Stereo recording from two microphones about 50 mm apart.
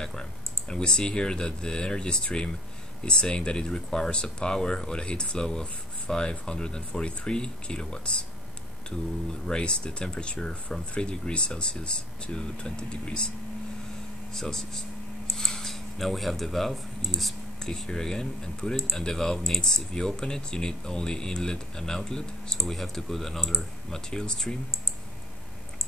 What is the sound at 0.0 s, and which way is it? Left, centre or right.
Speech, centre.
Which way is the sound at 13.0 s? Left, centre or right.
Centre.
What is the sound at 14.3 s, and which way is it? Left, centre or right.
Speech, centre.